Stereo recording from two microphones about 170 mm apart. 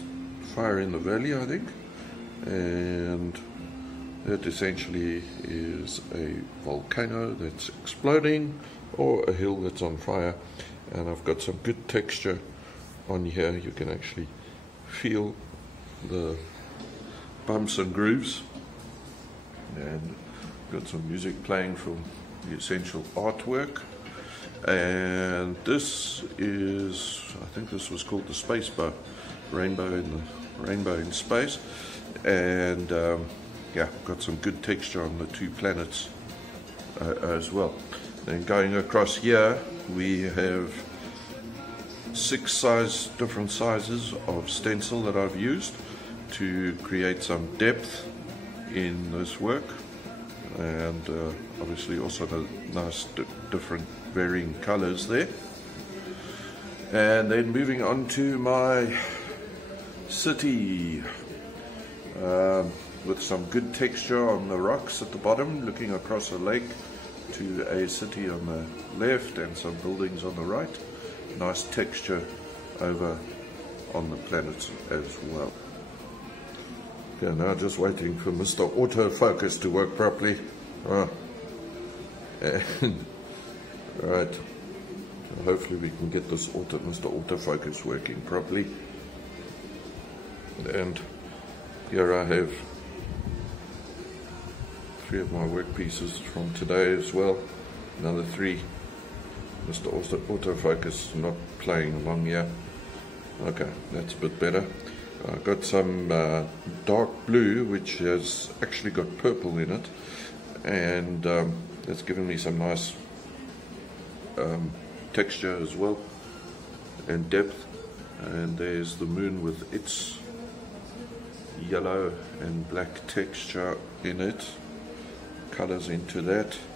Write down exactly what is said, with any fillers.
fire in the valley, I think, and it essentially is a volcano that's exploding or a hill that's on fire, and I've got some good texture on here. You can actually feel the bumps and grooves, and got some music playing from the essential artwork. And this is, I think this was called the Space Bow, rainbow in the rainbow in space, and um, yeah, got some good texture on the two planets uh, as well. Then going across here, we have six size, different sizes of stencil that I've used to create some depth in this work, and uh, obviously also the nice different varying colors there. And then moving on to my city, um, with some good texture on the rocks at the bottom, looking across a lake to a city on the left and some buildings on the right. Nice texture over on the planets as well. Yeah, now just waiting for Mister Autofocus to work properly. Oh. And right, hopefully we can get this auto, Mister Autofocus working properly. And here I have three of my work pieces from today as well. Another three. Mister Autofocus not playing along here. Okay, that's a bit better. I've got some uh, dark blue, which has actually got purple in it, and um, that's given me some nice um, texture as well and depth. And there's the moon with its yellow and black texture in it, colors into that.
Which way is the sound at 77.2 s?
20° left (ahead or behind).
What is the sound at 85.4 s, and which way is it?
Speech, 30° left (ahead or behind).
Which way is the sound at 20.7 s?
Centre (ahead or behind).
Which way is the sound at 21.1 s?
5° left (ahead or behind).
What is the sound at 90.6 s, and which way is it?
A man's voice, 10° left (ahead or behind).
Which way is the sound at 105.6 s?
5° left (ahead or behind).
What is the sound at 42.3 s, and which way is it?
Speech, centre (ahead or behind).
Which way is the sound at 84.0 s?
25° left (ahead or behind).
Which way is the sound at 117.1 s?
5° left (ahead or behind).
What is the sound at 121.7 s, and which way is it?
Speech, centre (ahead or behind).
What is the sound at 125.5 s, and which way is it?
Speech, centre (ahead or behind).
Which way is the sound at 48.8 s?
Centre (ahead or behind).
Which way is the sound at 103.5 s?
5° left (ahead or behind).